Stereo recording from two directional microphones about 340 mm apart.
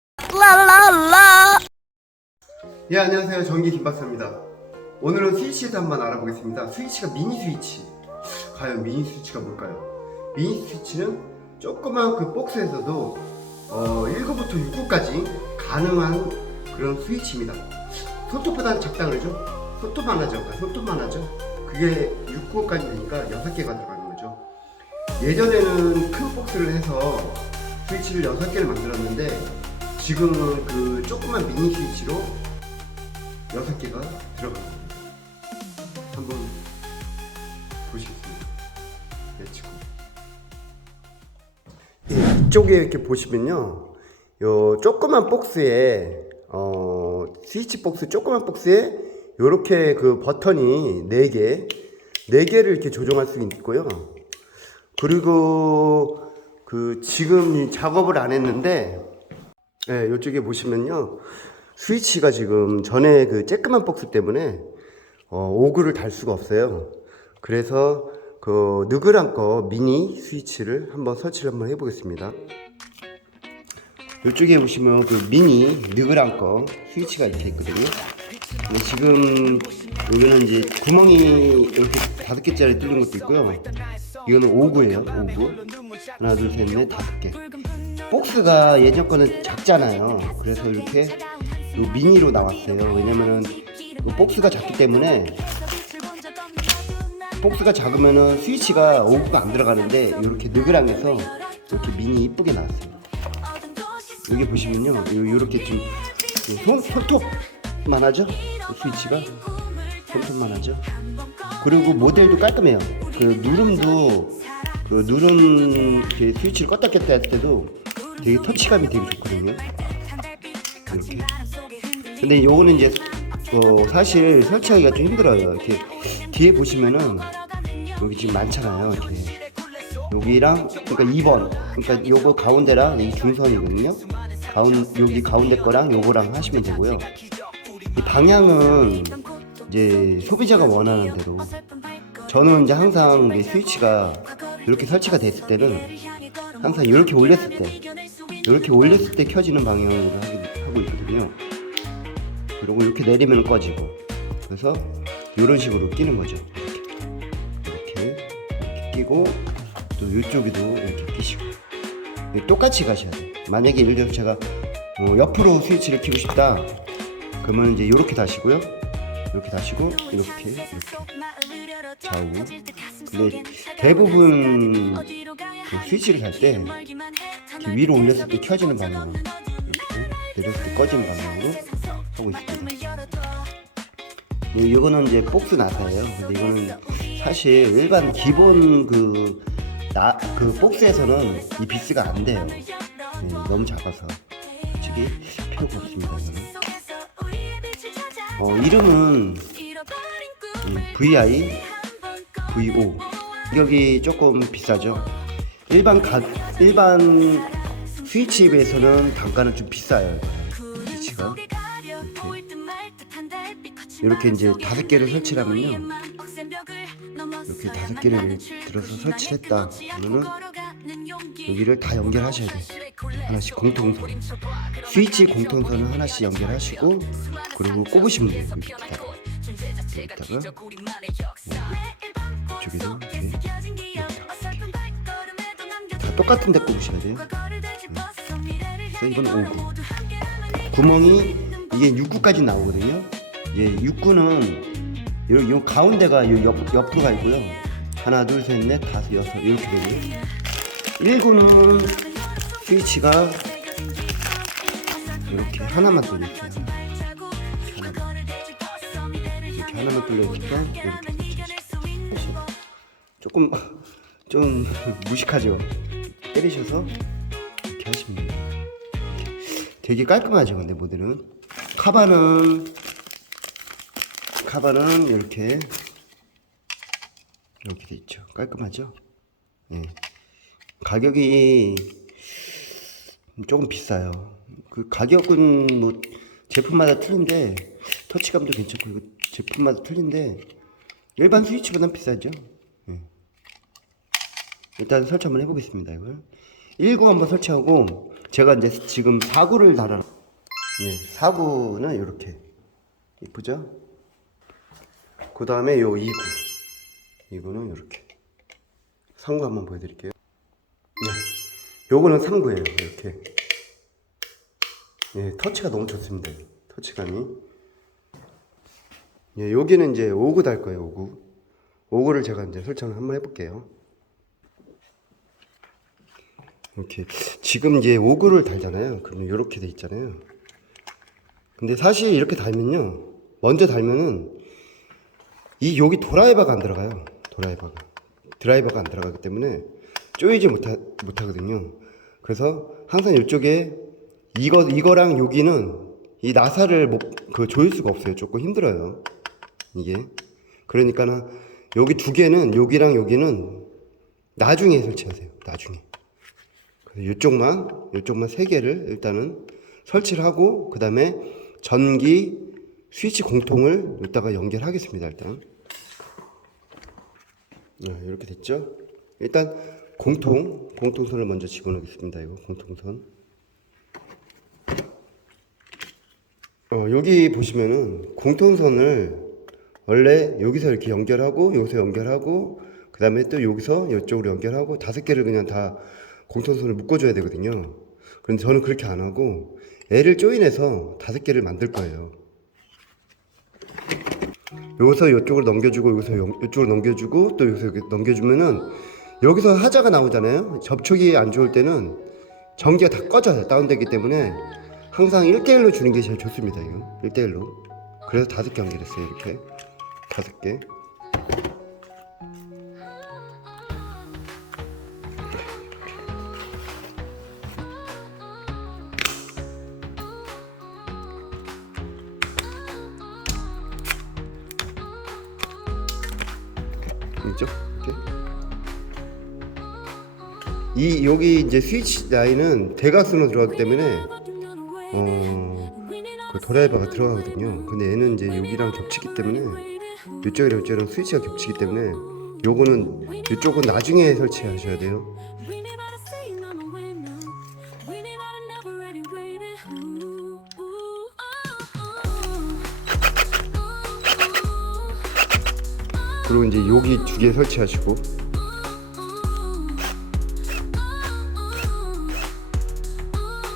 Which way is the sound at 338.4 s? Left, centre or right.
Centre.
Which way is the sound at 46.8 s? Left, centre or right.
Centre.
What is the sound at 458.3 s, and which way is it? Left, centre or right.
Music, centre.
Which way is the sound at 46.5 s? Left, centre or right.
Centre.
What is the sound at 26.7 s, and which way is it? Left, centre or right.
Speech, centre.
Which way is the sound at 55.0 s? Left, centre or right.
Centre.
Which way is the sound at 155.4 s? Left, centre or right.
Right.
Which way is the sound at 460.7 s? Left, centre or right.
Centre.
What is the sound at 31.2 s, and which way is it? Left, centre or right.
Speech, centre.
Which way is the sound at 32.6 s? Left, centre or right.
Centre.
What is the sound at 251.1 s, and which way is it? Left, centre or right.
Speech, right.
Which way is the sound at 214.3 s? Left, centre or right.
Right.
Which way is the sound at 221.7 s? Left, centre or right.
Right.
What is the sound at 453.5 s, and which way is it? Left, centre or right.
Music, centre.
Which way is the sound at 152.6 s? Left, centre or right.
Centre.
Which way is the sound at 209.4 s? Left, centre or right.
Right.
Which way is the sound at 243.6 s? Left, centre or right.
Right.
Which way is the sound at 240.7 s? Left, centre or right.
Right.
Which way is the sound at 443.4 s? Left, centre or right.
Right.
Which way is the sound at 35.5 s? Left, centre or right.
Centre.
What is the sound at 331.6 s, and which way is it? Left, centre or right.
Speech, centre.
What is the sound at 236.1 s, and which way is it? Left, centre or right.
Speech, right.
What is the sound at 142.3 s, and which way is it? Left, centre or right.
Speech, right.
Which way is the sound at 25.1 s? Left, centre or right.
Centre.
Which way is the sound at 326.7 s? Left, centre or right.
Right.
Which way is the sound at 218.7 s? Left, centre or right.
Right.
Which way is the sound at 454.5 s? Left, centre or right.
Centre.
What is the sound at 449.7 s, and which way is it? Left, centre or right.
Music, centre.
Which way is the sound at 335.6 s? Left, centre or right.
Right.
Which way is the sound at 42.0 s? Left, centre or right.
Centre.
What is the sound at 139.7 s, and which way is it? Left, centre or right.
Speech, right.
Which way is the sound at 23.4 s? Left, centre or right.
Centre.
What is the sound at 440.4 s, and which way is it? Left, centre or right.
Speech, right.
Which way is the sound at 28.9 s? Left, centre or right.
Centre.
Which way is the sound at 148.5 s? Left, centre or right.
Right.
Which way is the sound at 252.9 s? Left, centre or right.
Right.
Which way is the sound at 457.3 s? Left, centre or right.
Right.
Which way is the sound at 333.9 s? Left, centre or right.
Centre.